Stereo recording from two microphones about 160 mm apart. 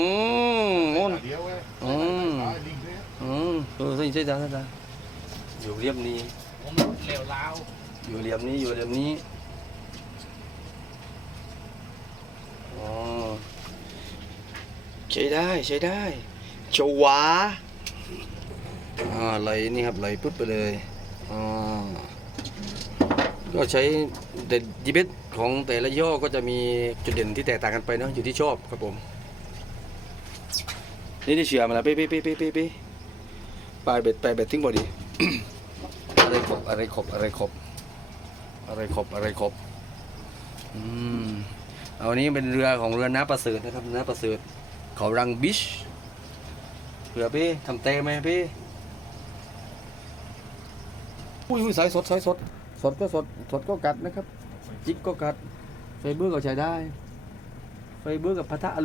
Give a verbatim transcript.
อืมนู่นอืมอืมเออใช่ใช่จ้าใช่จ้าอยู่เรียบนี้เหลวล้าวอยู่เรียบนี้อยู่เรียบนี้อ๋อใช้ได้ใช้ได้โชวาอ่าไหลนี่ครับไหลปุ๊บไปเลยอ่าก็ใช้แต่ดีเบตของแต่ละย่อก็จะมีจุดเด่นที่แตกต่างกันไปเนาะอยู่ที่ชอบครับผมนี่ที่เชื่อมาแล้วเป๊ะเป๊ะเป๊ะเป๊ะเป๊ะปลายเบ็ดปลายเบ็ดทิ้งบอดี อะไรขบอะไรขบอะไรขบอะไรขบอะไรขบอืมเอานี้เป็นเรือของเรือน้าประเสริฐนะครับน้าประเสริฐเขารังบิชเผื่อพี่ทำเต้ไหมพี่อุ้ยสายสดสายสดสดก็สดสดก็กัดนะครับจิกก็กัดไฟเบอร์ก็ใช้ได้ไฟเบอร์กับพัทะ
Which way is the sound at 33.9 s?
Centre (ahead or behind).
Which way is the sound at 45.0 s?
5° right (ahead or behind).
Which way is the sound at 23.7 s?
10° right (ahead or behind).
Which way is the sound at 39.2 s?
Centre (ahead or behind).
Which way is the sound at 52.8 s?
20° right (ahead or behind).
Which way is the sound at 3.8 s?
Centre (ahead or behind).